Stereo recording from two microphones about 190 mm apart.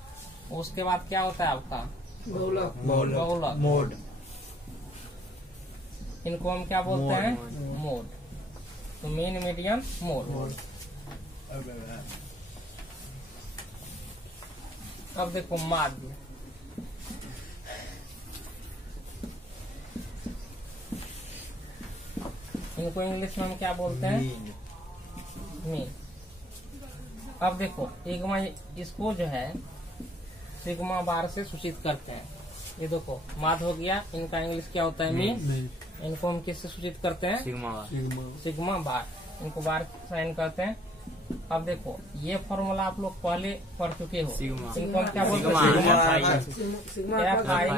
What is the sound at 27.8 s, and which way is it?
Speech, centre (ahead or behind).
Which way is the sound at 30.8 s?
15° left (ahead or behind).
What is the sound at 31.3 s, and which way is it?
Speech, 30° left (ahead or behind).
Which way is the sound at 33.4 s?
25° left (ahead or behind).